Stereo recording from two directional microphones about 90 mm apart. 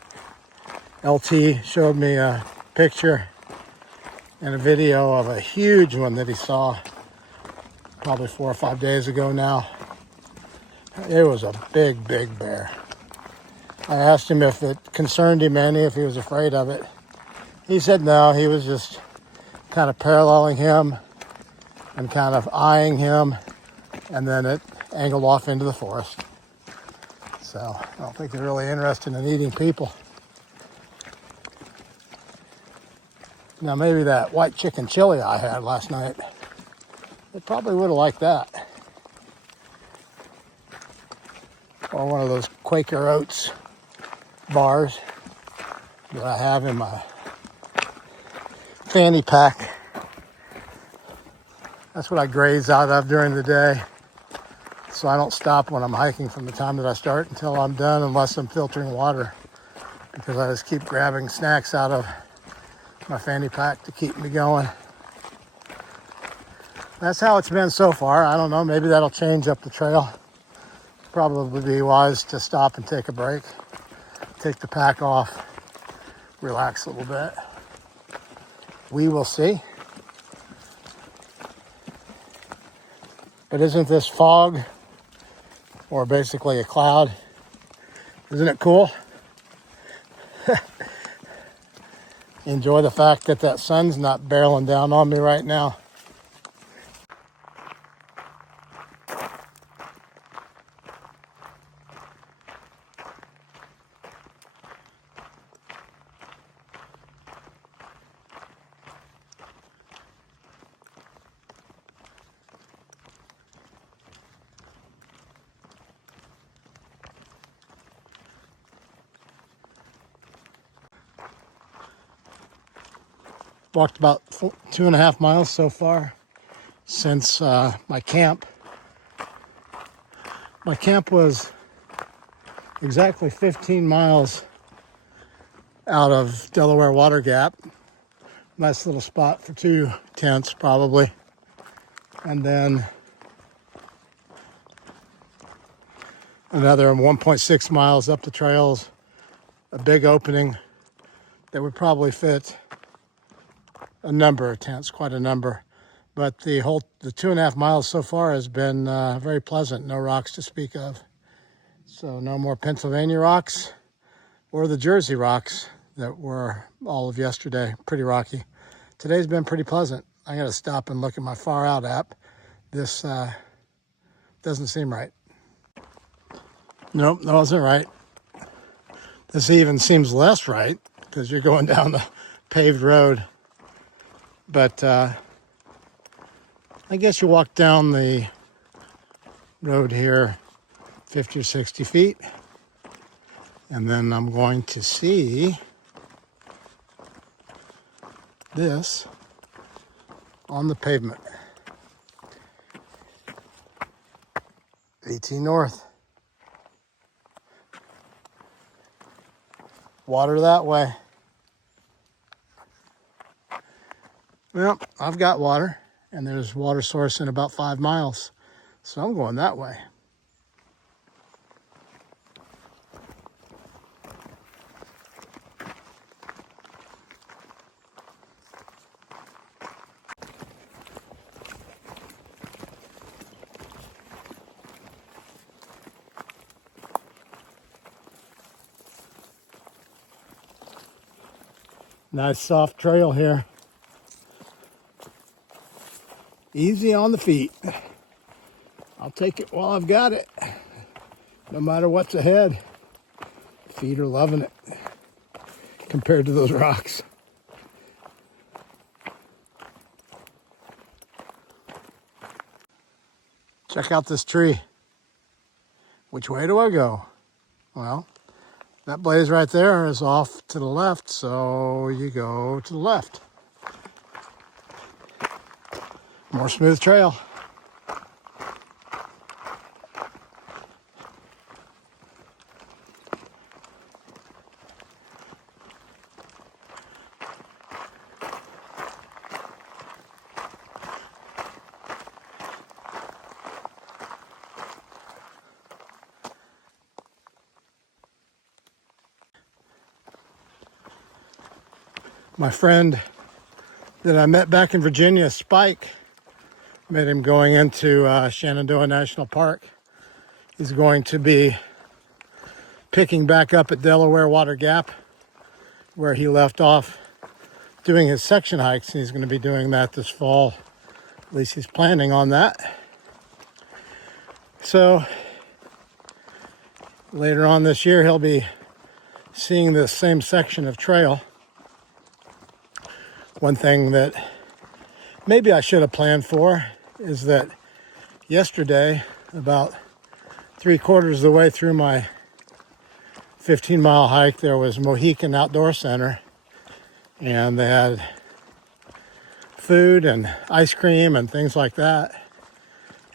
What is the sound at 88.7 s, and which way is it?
Speech, 80° right.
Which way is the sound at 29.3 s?
65° right (ahead or behind).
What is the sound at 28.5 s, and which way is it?
Speech, 35° right (ahead or behind).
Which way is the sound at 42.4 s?
55° right (ahead or behind).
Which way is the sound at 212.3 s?
50° right (ahead or behind).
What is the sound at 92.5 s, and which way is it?
Speech, 75° right (ahead or behind).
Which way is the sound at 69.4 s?
45° right (ahead or behind).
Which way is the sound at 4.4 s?
90° right.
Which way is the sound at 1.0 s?
90° right.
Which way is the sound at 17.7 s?
75° right (ahead or behind).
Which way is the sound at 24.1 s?
60° right (ahead or behind).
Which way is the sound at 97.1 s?
Centre (ahead or behind).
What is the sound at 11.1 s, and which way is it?
Speech, 65° right (ahead or behind).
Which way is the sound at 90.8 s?
40° right (ahead or behind).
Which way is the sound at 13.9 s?
75° right (ahead or behind).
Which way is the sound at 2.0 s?
75° right (ahead or behind).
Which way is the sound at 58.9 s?
10° right (ahead or behind).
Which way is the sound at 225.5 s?
Centre (ahead or behind).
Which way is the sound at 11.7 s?
90° right.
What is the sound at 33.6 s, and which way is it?
Speech, 65° right (ahead or behind).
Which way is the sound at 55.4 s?
15° right (ahead or behind).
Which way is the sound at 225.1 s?
20° right (ahead or behind).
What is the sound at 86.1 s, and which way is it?
Speech, 55° right (ahead or behind).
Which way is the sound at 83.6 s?
60° right (ahead or behind).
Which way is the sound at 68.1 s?
5° right (ahead or behind).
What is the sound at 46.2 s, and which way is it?
Speech, 65° right (ahead or behind).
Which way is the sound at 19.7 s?
60° right (ahead or behind).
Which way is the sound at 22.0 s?
65° right (ahead or behind).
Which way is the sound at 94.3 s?
65° right (ahead or behind).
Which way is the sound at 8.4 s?
75° right (ahead or behind).